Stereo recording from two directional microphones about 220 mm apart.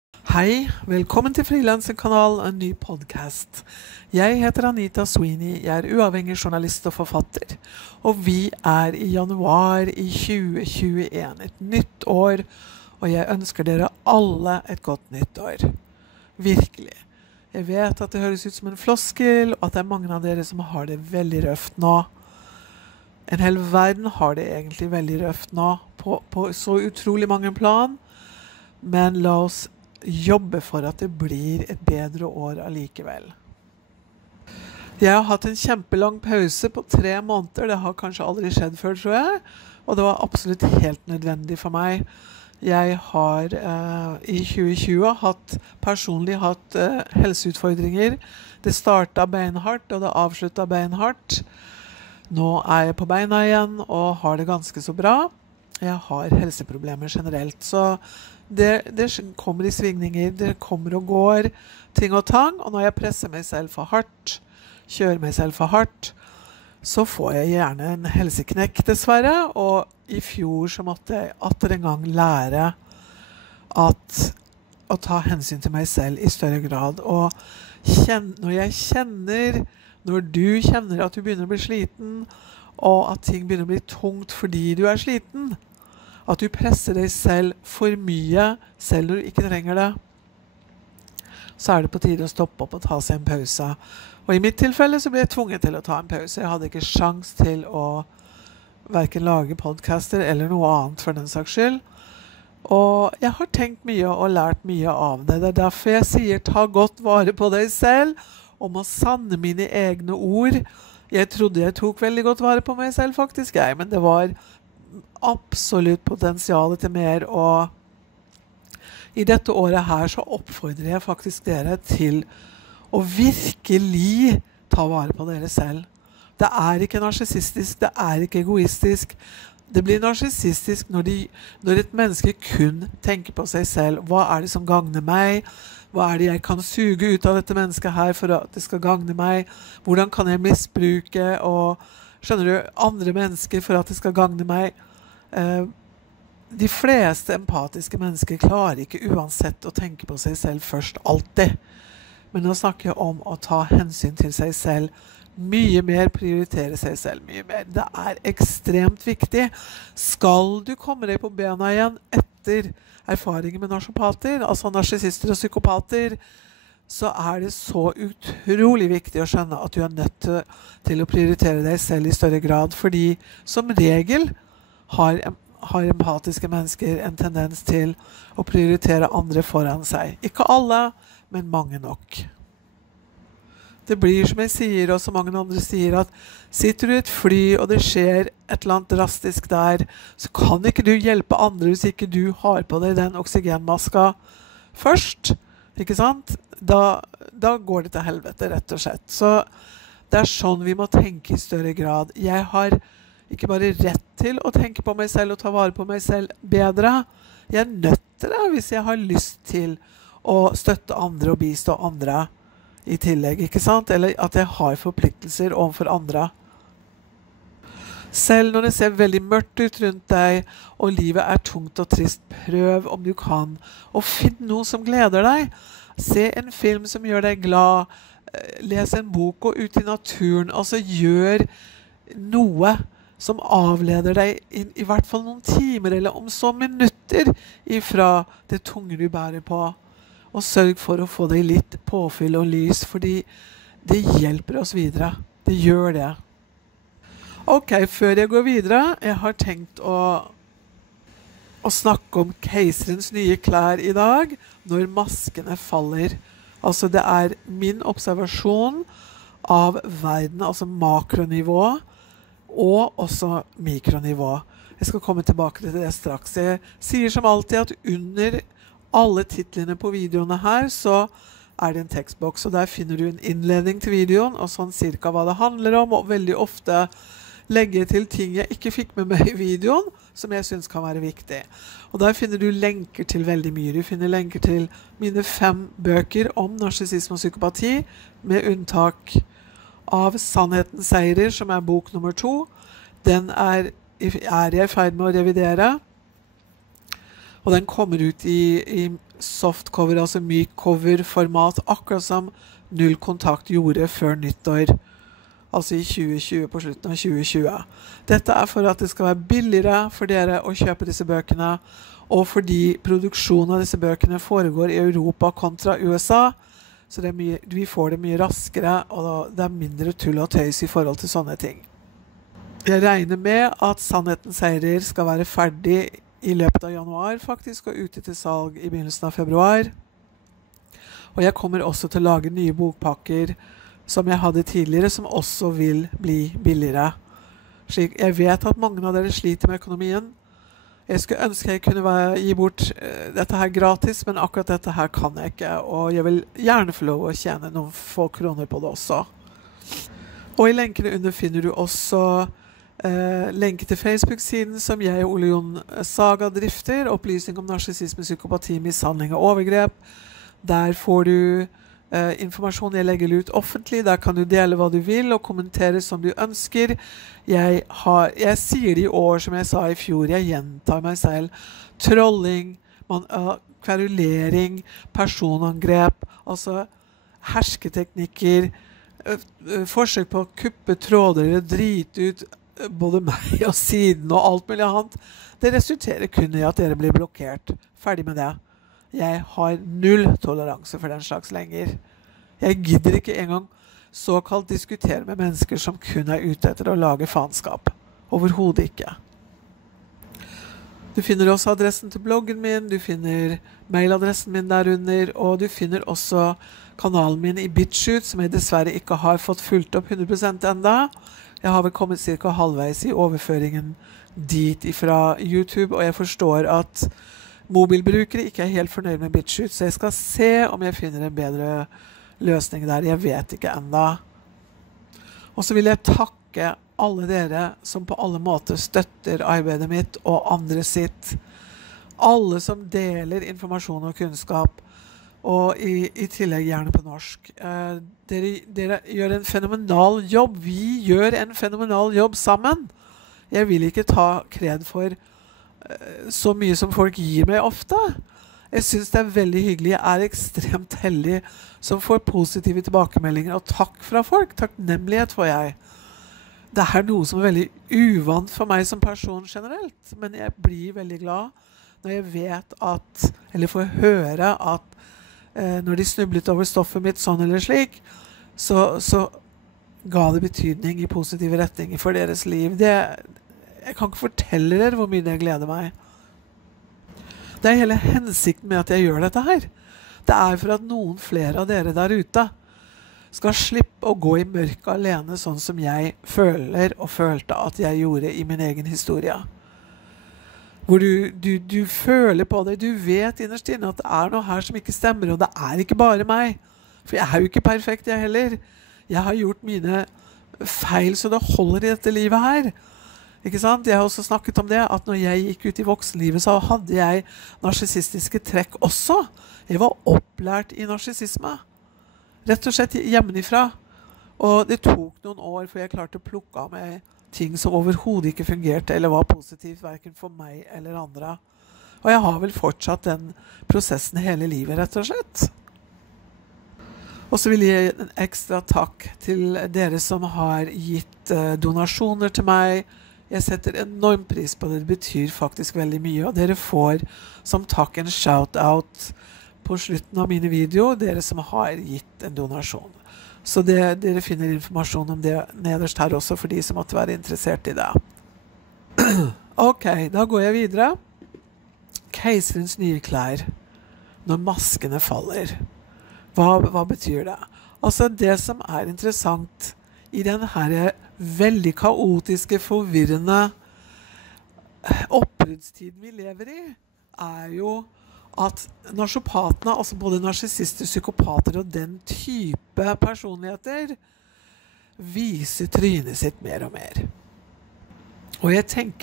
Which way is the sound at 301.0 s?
45° right (ahead or behind).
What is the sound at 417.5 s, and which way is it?
Speech, 45° right (ahead or behind).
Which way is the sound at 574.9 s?
50° right (ahead or behind).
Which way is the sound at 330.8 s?
45° right (ahead or behind).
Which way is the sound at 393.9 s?
45° right (ahead or behind).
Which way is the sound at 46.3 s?
40° right (ahead or behind).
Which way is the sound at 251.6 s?
45° right (ahead or behind).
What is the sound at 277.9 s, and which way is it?
Speech, 45° right (ahead or behind).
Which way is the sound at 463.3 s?
45° right (ahead or behind).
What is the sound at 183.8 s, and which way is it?
Speech, 45° right (ahead or behind).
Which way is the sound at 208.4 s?
45° right (ahead or behind).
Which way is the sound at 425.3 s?
45° right (ahead or behind).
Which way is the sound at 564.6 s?
50° right (ahead or behind).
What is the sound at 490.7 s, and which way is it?
Speech, 45° right (ahead or behind).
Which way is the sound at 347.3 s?
45° right (ahead or behind).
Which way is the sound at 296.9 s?
45° right (ahead or behind).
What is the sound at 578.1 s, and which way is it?
Speech, 45° right (ahead or behind).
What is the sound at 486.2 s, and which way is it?
Speech, 45° right (ahead or behind).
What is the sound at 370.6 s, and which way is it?
Speech, 45° right (ahead or behind).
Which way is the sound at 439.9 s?
45° right (ahead or behind).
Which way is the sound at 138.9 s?
45° right (ahead or behind).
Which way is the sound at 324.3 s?
45° right (ahead or behind).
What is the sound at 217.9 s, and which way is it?
Speech, 45° right (ahead or behind).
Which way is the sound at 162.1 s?
45° right (ahead or behind).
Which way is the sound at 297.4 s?
45° right (ahead or behind).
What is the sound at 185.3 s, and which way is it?
Speech, 45° right (ahead or behind).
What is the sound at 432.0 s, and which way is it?
Speech, 45° right (ahead or behind).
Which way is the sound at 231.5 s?
45° right (ahead or behind).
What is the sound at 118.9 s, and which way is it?
Speech, 45° right (ahead or behind).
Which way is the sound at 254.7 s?
45° right (ahead or behind).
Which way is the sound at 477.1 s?
45° right (ahead or behind).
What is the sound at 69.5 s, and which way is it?
Speech, 45° right (ahead or behind).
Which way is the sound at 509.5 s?
45° right (ahead or behind).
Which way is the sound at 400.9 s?
45° right (ahead or behind).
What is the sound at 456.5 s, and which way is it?
Speech, 45° right (ahead or behind).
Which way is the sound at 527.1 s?
50° right (ahead or behind).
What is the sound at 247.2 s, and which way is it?
Speech, 45° right (ahead or behind).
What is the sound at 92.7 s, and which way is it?
Speech, 45° right (ahead or behind).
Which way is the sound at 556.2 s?
50° right (ahead or behind).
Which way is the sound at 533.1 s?
45° right (ahead or behind).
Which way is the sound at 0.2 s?
45° right (ahead or behind).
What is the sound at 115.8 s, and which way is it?
Speech, 45° right (ahead or behind).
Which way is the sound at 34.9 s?
45° right (ahead or behind).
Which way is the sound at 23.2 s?
45° right (ahead or behind).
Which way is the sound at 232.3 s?
45° right (ahead or behind).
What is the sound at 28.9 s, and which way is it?
Speech, 45° right (ahead or behind).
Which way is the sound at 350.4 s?
45° right (ahead or behind).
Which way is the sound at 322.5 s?
45° right (ahead or behind).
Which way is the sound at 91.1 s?
45° right (ahead or behind).